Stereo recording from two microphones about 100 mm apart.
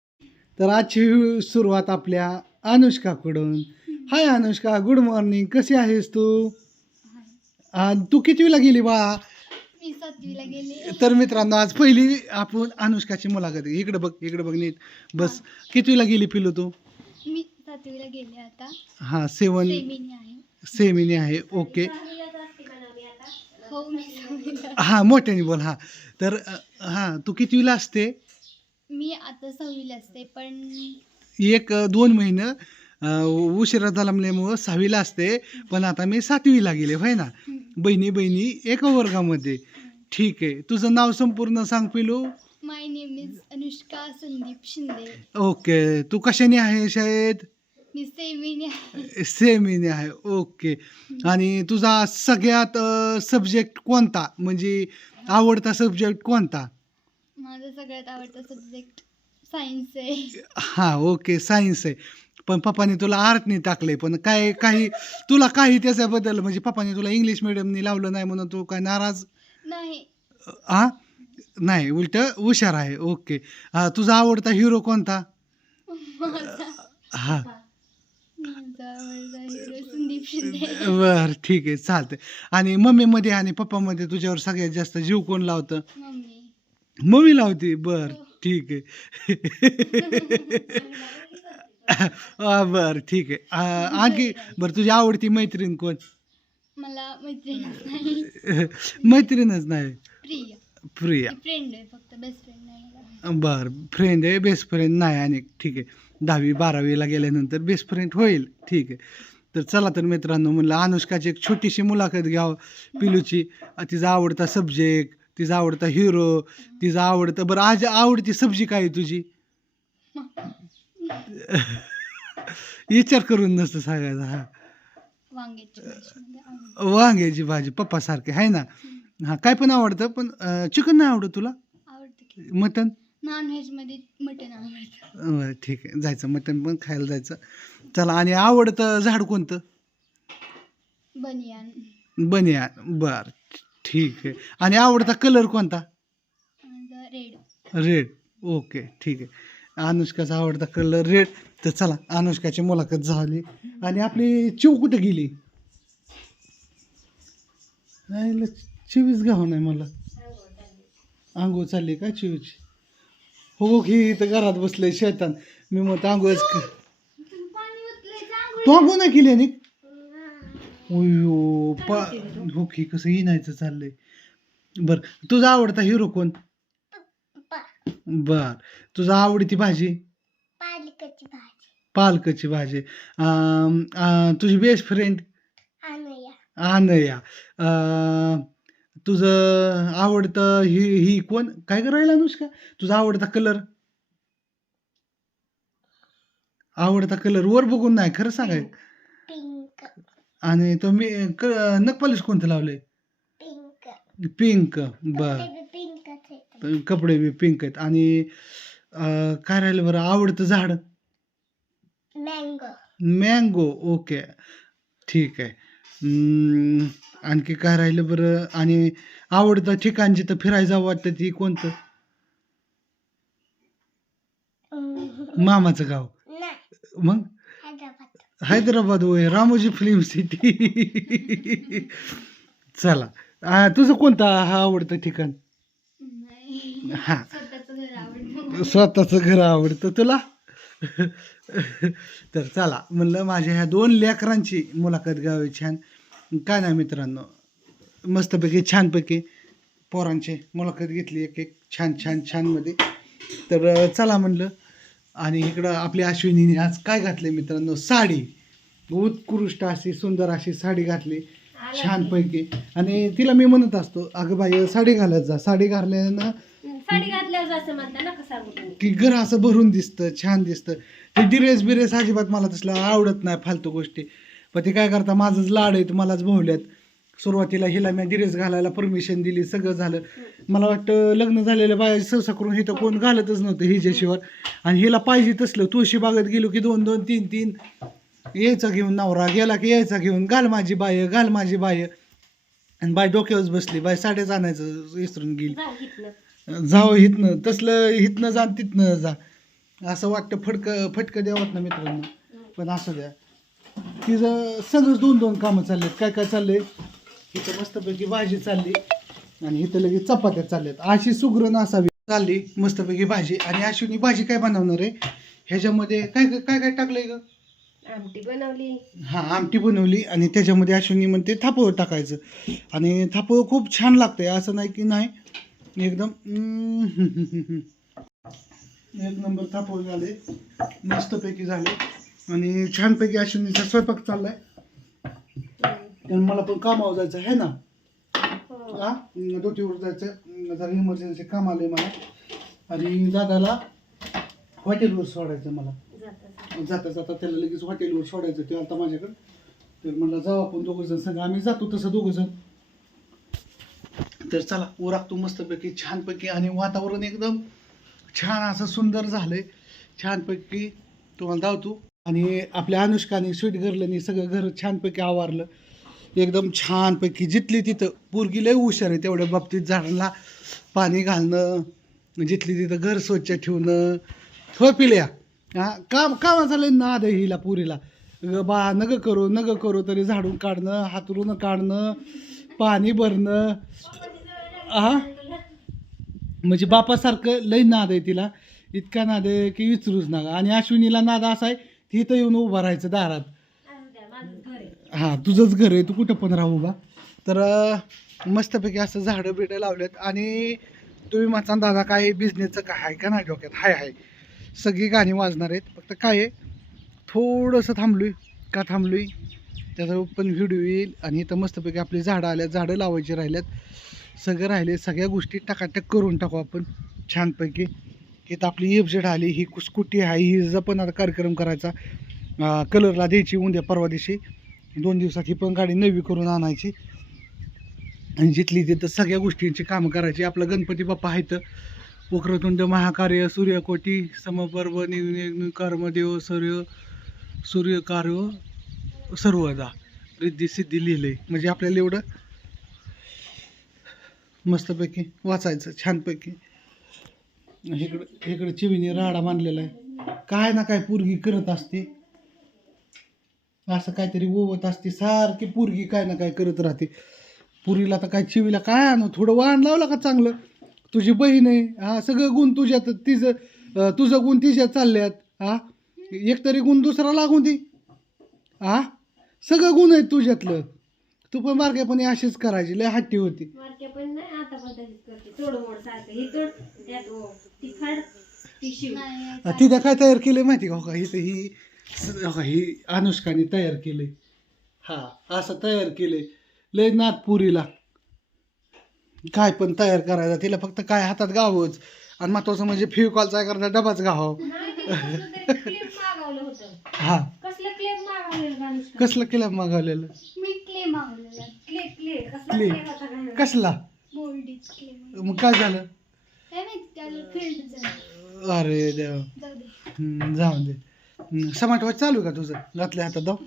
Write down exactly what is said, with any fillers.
तर आजची सुरुवात आपल्या अनुष्काकडून. हाय अनुष्का, गुड मॉर्निंग. कशी आहेस तू? तू कितवीला गेली बा? मी सातवीला गेली. तर मित्रांनो, आज पहिली आपण अनुष्काची मुलाखत. इकडे बघ, इकडे बघ नीट बस. कितवीला गेली पिलू तू? मी सातवीला गेले आता. हा, सेवन सेमिनी आहे. सेमिनी आहे, ओके. हा, मोठ्याने बोल. हा, तर हा, तू कितवीला असते? मी आता सहावीला असते, पण एक दोन महिने उशिरा झाल्यामुळे सहावीला असते, पण आता मी सातवीला गेले, होय ना? बहिणी बहिणी एका वर्गामध्ये. ठीक आहे, तुझं नाव संपूर्ण सांग पिलू. माय name is Anushka Sandeep Shinde. Okay, तू कशाने आहे शाळेत? मी सेमिनी आहे. सेमिनी आहे, ओके. आणि तुझा सगळ्यात सब्जेक्ट कोणता, म्हणजे आवडता सब्जेक्ट कोणता? माझा सगळ्यात आवडता सब्जेक्ट सायन्स आहे. हा, ओके, सायन्स आहे. पण पप्पाने तुला आर्टने टाकले, पण काय काही तुला काही त्याच्याबद्दल, म्हणजे पप्पाने तुला इंग्लिश मिडियमने लावलं नाही म्हणून तू काय नाराज नाही? हा, नाही, उलट हुशार आहे. ओके, तुझा आवडता हिरो कोणता? हा, संदीप शिंदे. बर, ठीक आहे, चालतंय. आणि मम्मीमध्ये आणि पप्पामध्ये तुझ्यावर सगळ्यात जास्त जीव कोण लावतं? मम्मी लावते. बर, ठीक आहे. बर, ठीक आहे. आणखी बरं, तुझी आवडती मैत्रीण कोण? मला मैत्रीणच नाही. मैत्रीणच नाही. प्रिया. प्रिया फ्रेंड आहे, फक्त बेस्ट फ्रेंड नाही. बर, फ्रेंड आहे, बेस्ट फ्रेंड नाही. आणि ठीक आहे, दहावी बारावीला गेल्यानंतर बेस्ट फ्रेंड होईल. ठीक आहे, तर चला तर मित्रांनो, म्हणलं अनुष्काची एक छोटीशी मुलाखत घ्यावं पिलूची. तिचा आवडता सब्जेक्ट, तिचा आवडता हिरो, तिचा आवडतं. बरं, आज आवडती सब्जी काय आहे तुझी? विचार करून नसतं सांगायचं. हा, वांग्याची भाजी. पप्पा सारखे आहे ना? हा, काय पण आवडतं, पण चिकन नाही आवडत तुला? मटन? नॉनव्हेज मध्ये मटन आवडतं. ठीक आहे, जायचं मटन पण खायला जायचं. चला, आणि आवडतं झाड कोणतं? बनियान. बनियान, बर, ठीक आहे. आणि आवडता कलर कोणता? रेड. रेड, ओके, ठीक आहे. अनुष्काचा आवडता कलर रेड. तर चला, अनुष्काची मुलाखत झाली. आणि आपली चिव कुठे गेली? नाही, चिवीच गाव नाही मला. आंघोळ चालली का चिवीची? हो, की इथं घरात बसलंय शैतान. मी मग आंघोळच. तू आंघोळ नाही केली? आणि ओयो पा हो की, कसं येण्याचं चाललंय. बर, तुझा आवडता हिरो कोण? बर, तुझा आवडती भाजी? पालकाची भाजी. पालकाची भाजी. तुझी बेस्ट फ्रेंड? अनया. अनया. तुझं आवडतं ही ही कोण? काय करायला अनुष्का? तुझा आवडता कलर? आवडता कलर वर बघून नाही, खरं सांगाय. पिंक. आणि तो मी नखपालिश कोणतं लावलंय? पिंक. पिंक, बर. कपडे बी पिंक आहेत. आणि काय राहिलं बरं? आवडतं झाड? मँगो. मँगो, ओके, ठीक आहे. आणखी काय राहिलं बरं? आणि आवडतं ठिकाण जिथं फिरायला जावं वाटतं ती कोणतं? मामाचं गाव. मग हैदराबाद. होय, रामोजी फिल्म सिटी. चला, तुझं कोणतं हा आवडतं ठिकाण? हा, स्वतःचं घर आवडतं तुला. तर चला, म्हणलं माझ्या ह्या दोन लेकरांची मुलाखत घ्यावी. छान, काय नाही मित्रांनो, मस्तपैकी छानपैकी पोरांची मुलाखत घेतली एक एक छान छान छान मध्ये. तर चला म्हणलं. आणि इकडं आपल्या अश्विनीने आज काय घातलंय मित्रांनो? साडी. उत्कृष्ट अशी सुंदर अशी साडी घातली छानपैकी. आणि तिला मी म्हणत असतो, अगं बाई साडी घालत जा, साडी घातल्यानं साडी घातल्यावर असं म्हणता ना कसं की घर असं भरून दिसतं, छान दिसतं. ते ड्रेस बिरेस अजिबात मला तसलं आवडत नाही, फालतू गोष्टी. पण ते काय करता, माझंच लाड आहेत, मलाच भोवल्यात. सुरुवातीला हिला मी ड्रेस घालायला परमिशन दिली, सगळं झालं. मला वाटतं लग्न झालेल्या बाया सहसा करून हिथं कोण घालतच नव्हतं हिच्याशिवाय. आणि हिला पाहिजे तसलं तुळशी बागेत गेलो की दोन दोन तीन तीन यायचा घेऊन, नवरा गेला की यायचा घेऊन, घाल माझी बाय, घाल माझी बाय. आणि बाय डोक्यावरच बसली, बाय साड्याच आणायचं विसरून गेली. जाऊ हितनं, तसलं हितनं जा तिथनं जा असं वाटतं. फटकं फटकं द्यावत ना मित्रांनो, पण असं द्या. तिचं सगळंच दोन दोन कामं चाललेत. काय काय चाललंय, इथं मस्तपैकी भाजी चालली आणि इथं लगेच चपात्या चालल्यात. अशी सुगरण असावी चालली मस्तपैकी भाजी. आणि अश्विनी भाजी काय बनवणार आहे, ह्याच्यामध्ये काय काय काय टाकलंय ग? आमटी बनवली. हा आमटी बनवली. आणि त्याच्यामध्ये अश्विनी म्हणते थापव टाकायचं. आणि थापव खूप छान लागतंय, असं नाही की नाही, एकदम एक नंबर थापव झाले, मस्तपैकी झाले. आणि छानपैकी अश्विनीचा स्वयंपाक चाललाय. आणि मला पण कामावर जायचं आहे ना, हा ड्युटीवर जायचं, जरा इमर्जन्सी काम आलंय मला. आणि दादाला हॉटेलवर सोडायचं मला, जाता जाता त्याला लगेच हॉटेलवर सोडायचं. ते आता माझ्याकडं, तर म्हणलं जाऊ आपण दोघं जण सगळं, आम्ही जातो तसं दोघं जण. तर चला उरागतो मस्तपैकी छानपैकी. आणि वातावरण एकदम छान असं सुंदर झालंय छानपैकी, तुम्हाला धावतो. आणि आपल्या अनुष्काने स्वीट गर्लनी सगळं घर छानपैकी आवारलं एकदम छानपैकी. जिथली तिथं पोरगी लय हुशार आहे तेवढ्या बाबतीत, झाडांना पाणी घालणं, जिथली तिथं घर स्वच्छ ठेवणं. हो पिल्या, हा काम कामा झालं ना दे हिला पुरीला, बा नग करू नग करू तरी झाडून काढणं, हातरून काढणं, पाणी भरणं. हा म्हणजे बापासारखं लई नाद आहे तिला, इतका नाद आहे की विचारूच नका. आणि अश्विनीला नाद असा आहे ती इथं येऊन उभा राहायचं दारात. हां तुझंच घर आहे, तू कुठं पण राहू उभा. तर मस्तपैकी असं झाडं बिडं लावलेत. आणि तुम्ही म्हणता दादा काय बिझनेसचं काय आहे का नाही डोक्यात? हाय हाय सगळी गाणी वाजणार आहेत. फक्त काय आहे थोडंसं थांबलोय, का थांबलोय त्याचा पण व्हिडिओ येईल. आणि इथं मस्तपैकी आपली झाडं आल्यात, झाडं लावायची राहिल्यात, सगळं राहिले, सगळ्या गोष्टी टाकाटक करून टाकू आपण छानपैकी. इथं आपली एफजेड आली, ही स्कूटी आहे, हिचा पण आता कार्यक्रम करायचा, कलरला द्यायची उद्या परवा दिवशी, दोन दिवसात ही पण गाडी नवी करून आणायची. आणि जिथली तिथं सगळ्या गोष्टींची कामं करायची. आपलं गणपती बाप्पा आहेत, वक्रतुंड महाकार्य सूर्यकोटी समपर्व कर्मदेव सूर्य सूर्यकार्य सर्वदा रिद्धी सिद्धी लिहिलंय. म्हणजे आपल्याला एवढं मस्तपैकी वाचायचं छानपैकी. इकडं इकडं चिवीने राडा बांधलेला आहे, काय ना काय पोरगी करत असते, असं काहीतरी ओवत असते सारखी पोरगी, काय ना काय करत राहते. पुरीला तर काय चिवीला काय आणू, थोडं वाण लावलं का चांगलं, तुझी बहीण आहे, हा सगळं गुण तुझ्यात, तिचं तुझं गुण तिच्यात चालल्यात, हा एक तरी गुण दुसरा लागून ती, हा सगळं गुण आहेत तुझ्यातलं. तू पण बारक्यापणी अशीच करायची, लय हट्टी होती. तिथे काय तयार केलंय माहिती का? हो का इथं ही ही अनुष्काने तयार केलंय, हा असं तयार केलंय. लय नागपुरीला काय पण तयार करायचा, तिला फक्त काय हातात गावच. आणि महत्वाचं म्हणजे फेविकॉलचा करता डबाच गाव. हा कसलं क्लेम मागवलेलं? कसला? मग काय झालं? अरे देवा, जाऊ दे. समाट वाच चालू का तुझं? घातल्या हातात दाव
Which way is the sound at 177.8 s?
10° left (ahead or behind).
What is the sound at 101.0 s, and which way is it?
Speech, 20° left (ahead or behind).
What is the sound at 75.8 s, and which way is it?
Hiccup, centre (ahead or behind).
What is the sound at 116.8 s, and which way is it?
Speech, 15° left (ahead or behind).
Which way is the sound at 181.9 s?
10° left (ahead or behind).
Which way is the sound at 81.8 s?
10° left (ahead or behind).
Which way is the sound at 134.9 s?
20° left (ahead or behind).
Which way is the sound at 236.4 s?
20° left (ahead or behind).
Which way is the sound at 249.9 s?
5° left (ahead or behind).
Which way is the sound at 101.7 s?
Centre (ahead or behind).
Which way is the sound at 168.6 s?
30° left (ahead or behind).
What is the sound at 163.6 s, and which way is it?
Speech, 5° right (ahead or behind).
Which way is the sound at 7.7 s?
5° right (ahead or behind).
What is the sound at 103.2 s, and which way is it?
A man's voice, 20° left (ahead or behind).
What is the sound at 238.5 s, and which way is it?
Speech, 85° left.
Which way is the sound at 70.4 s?
10° left (ahead or behind).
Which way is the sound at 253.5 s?
20° left (ahead or behind).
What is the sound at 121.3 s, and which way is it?
A man's voice, 15° left (ahead or behind).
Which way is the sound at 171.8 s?
15° left (ahead or behind).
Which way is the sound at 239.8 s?
20° left (ahead or behind).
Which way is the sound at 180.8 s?
15° left (ahead or behind).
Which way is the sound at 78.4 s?
5° left (ahead or behind).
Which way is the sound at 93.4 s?
15° left (ahead or behind).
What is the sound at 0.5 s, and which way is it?
A child's voice, 5° right (ahead or behind).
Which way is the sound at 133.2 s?
5° left (ahead or behind).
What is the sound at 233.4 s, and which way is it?
Speech, 25° left (ahead or behind).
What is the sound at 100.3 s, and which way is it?
A woman's voice, centre (ahead or behind).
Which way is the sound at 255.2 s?
10° left (ahead or behind).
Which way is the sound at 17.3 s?
15° left (ahead or behind).